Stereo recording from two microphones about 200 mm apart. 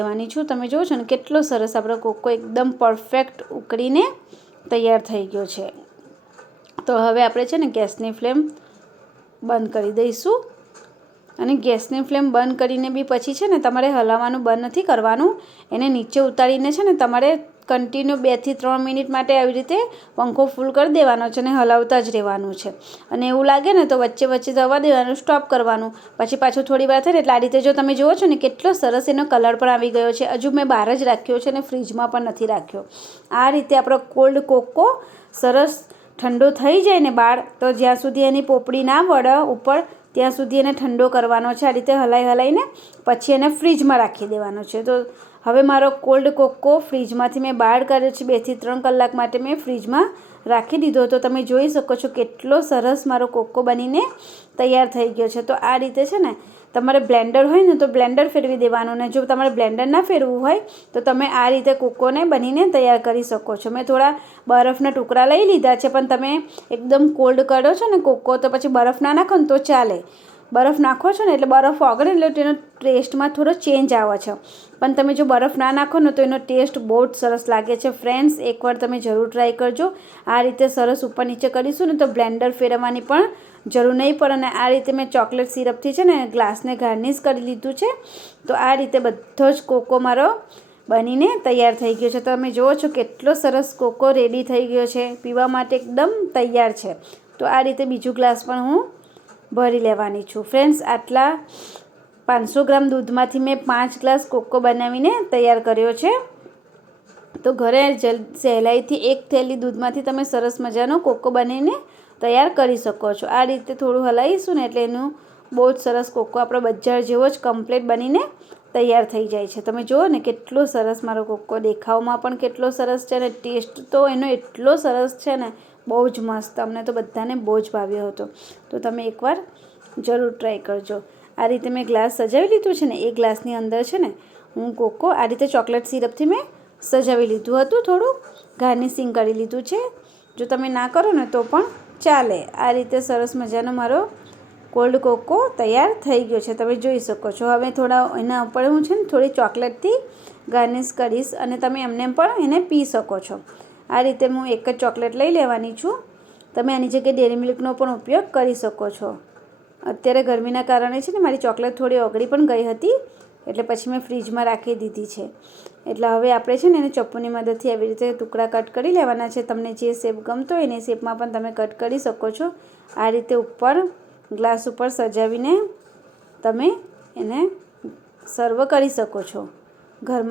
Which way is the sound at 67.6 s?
5° right (ahead or behind).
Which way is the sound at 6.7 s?
Centre (ahead or behind).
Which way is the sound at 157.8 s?
10° right (ahead or behind).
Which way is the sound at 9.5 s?
Centre (ahead or behind).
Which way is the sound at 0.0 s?
Centre (ahead or behind).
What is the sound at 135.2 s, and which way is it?
A woman's voice, 10° right (ahead or behind).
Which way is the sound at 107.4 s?
5° right (ahead or behind).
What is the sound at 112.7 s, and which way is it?
A woman's voice, 5° right (ahead or behind).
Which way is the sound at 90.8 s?
10° right (ahead or behind).